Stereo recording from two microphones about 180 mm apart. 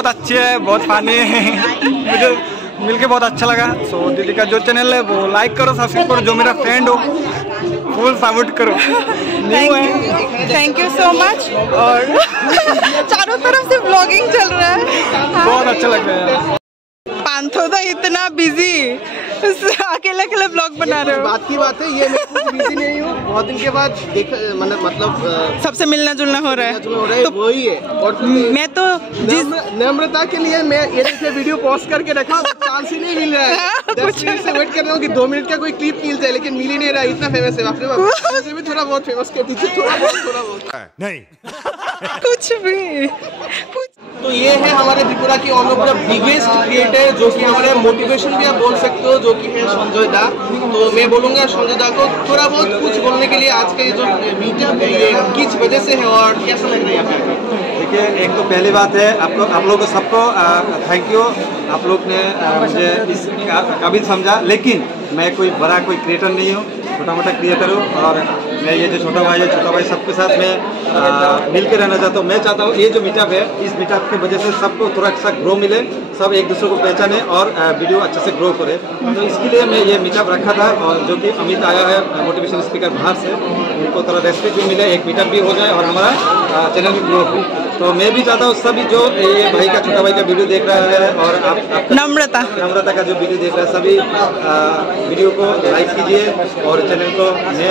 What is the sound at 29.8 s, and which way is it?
A man's voice, 25° left (ahead or behind).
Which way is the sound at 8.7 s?
10° right (ahead or behind).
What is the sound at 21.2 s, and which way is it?
A man's voice, 25° left (ahead or behind).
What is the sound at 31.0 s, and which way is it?
A man's voice, 10° left (ahead or behind).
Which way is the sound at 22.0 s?
10° left (ahead or behind).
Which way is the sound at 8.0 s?
15° left (ahead or behind).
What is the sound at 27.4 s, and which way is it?
A man's voice, 25° left (ahead or behind).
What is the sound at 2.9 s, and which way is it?
A man's voice, 15° left (ahead or behind).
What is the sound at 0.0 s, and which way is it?
A man's voice, 15° left (ahead or behind).